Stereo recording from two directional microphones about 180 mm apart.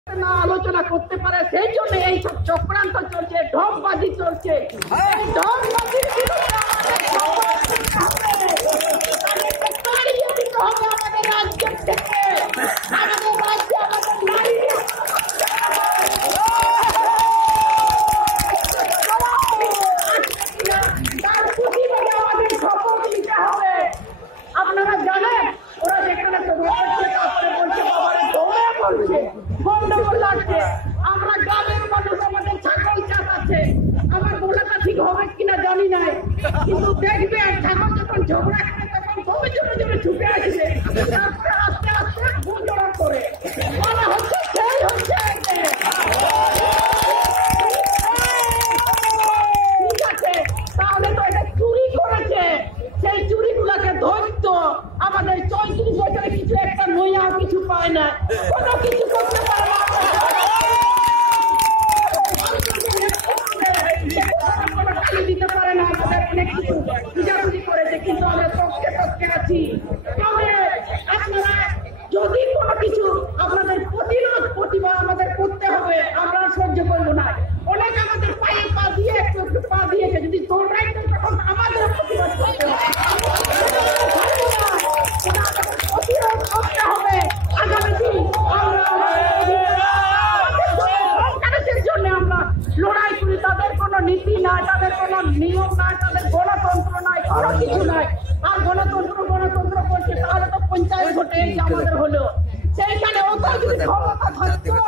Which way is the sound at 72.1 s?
40° right (ahead or behind).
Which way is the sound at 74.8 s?
45° right (ahead or behind).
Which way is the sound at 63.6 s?
45° right (ahead or behind).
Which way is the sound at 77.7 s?
45° right (ahead or behind).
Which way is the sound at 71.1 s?
40° right (ahead or behind).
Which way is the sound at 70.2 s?
45° right (ahead or behind).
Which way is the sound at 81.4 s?
50° right (ahead or behind).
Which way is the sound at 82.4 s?
50° right (ahead or behind).